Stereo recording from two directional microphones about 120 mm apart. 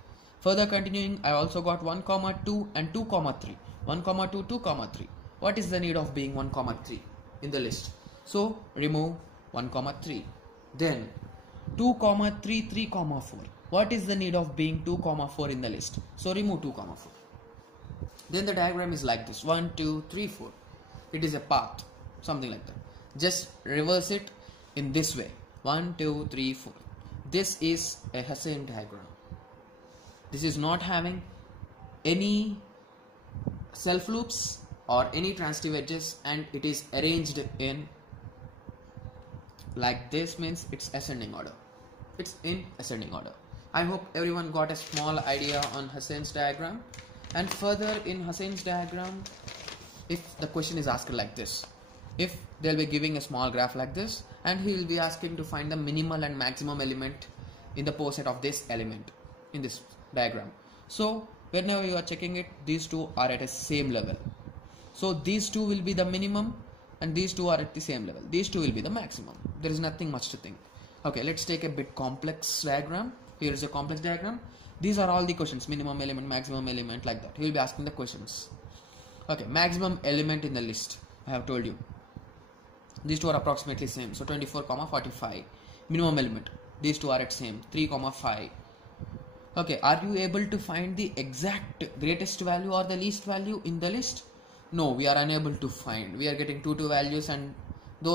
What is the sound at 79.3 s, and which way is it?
Speech, 45° left (ahead or behind).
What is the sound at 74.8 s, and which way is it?
Speech, 55° left (ahead or behind).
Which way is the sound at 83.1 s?
50° left (ahead or behind).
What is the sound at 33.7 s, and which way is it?
Speech, 40° left (ahead or behind).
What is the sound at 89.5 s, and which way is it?
A man's voice, 45° left (ahead or behind).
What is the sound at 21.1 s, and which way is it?
Speech, 40° left (ahead or behind).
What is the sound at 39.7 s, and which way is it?
Speech, 50° left (ahead or behind).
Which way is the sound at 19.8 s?
50° left (ahead or behind).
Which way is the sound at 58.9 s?
40° left (ahead or behind).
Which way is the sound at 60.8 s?
55° left (ahead or behind).